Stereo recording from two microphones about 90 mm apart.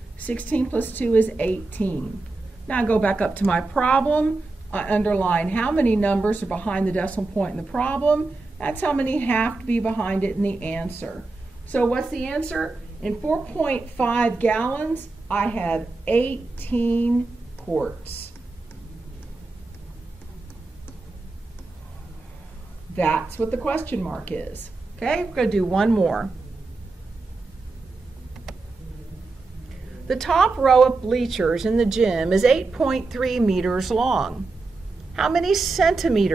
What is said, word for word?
sixteen plus two is eighteen. Now I go back up to my problem. I underline how many numbers are behind the decimal point in the problem. That's how many have to be behind it in the answer. So what's the answer? In four point five gallons, I have eighteen quarts. That's what the question mark is. Okay, we're going to do one more. The top row of bleachers in the gym is eight point three meters long. How many centimeters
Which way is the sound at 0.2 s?
15° left (ahead or behind).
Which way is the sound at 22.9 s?
20° left (ahead or behind).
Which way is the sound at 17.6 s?
Centre (ahead or behind).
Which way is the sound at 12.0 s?
Centre (ahead or behind).